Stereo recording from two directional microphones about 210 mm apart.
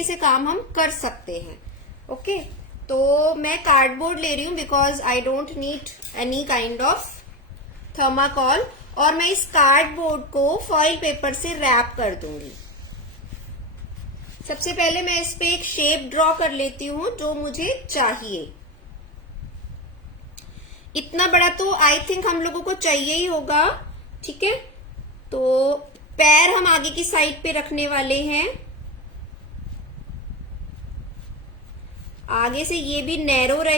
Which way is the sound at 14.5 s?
35° left (ahead or behind).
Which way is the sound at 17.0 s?
40° left (ahead or behind).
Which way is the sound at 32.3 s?
30° left (ahead or behind).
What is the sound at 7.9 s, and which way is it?
A woman's voice, 40° left (ahead or behind).